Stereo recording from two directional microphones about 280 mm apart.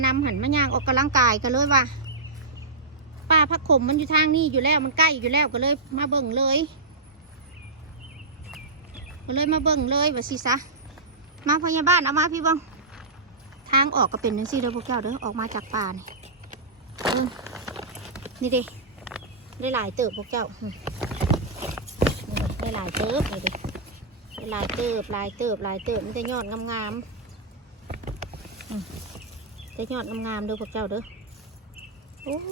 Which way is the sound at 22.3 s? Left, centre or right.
Right.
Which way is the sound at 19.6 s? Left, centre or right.
Centre.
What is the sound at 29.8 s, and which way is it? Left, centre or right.
Speech, centre.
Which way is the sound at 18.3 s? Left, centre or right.
Centre.